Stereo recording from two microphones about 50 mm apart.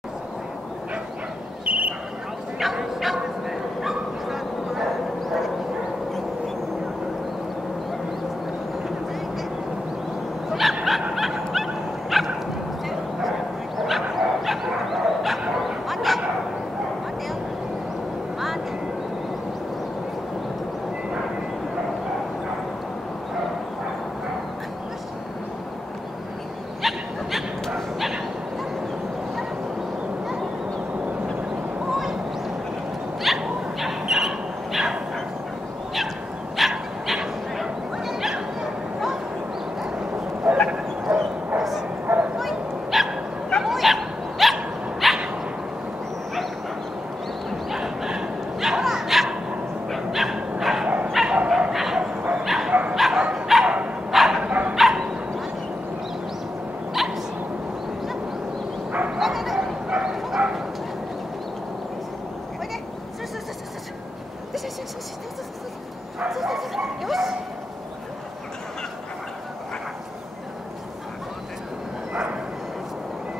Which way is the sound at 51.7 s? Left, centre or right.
Centre.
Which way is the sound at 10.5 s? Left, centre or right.
Centre.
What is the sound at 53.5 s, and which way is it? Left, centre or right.
Dog, centre.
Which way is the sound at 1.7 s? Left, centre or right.
Right.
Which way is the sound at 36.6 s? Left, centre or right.
Centre.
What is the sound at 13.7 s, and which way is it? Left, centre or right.
Bow-wow, centre.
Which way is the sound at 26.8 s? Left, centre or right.
Centre.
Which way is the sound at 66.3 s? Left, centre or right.
Centre.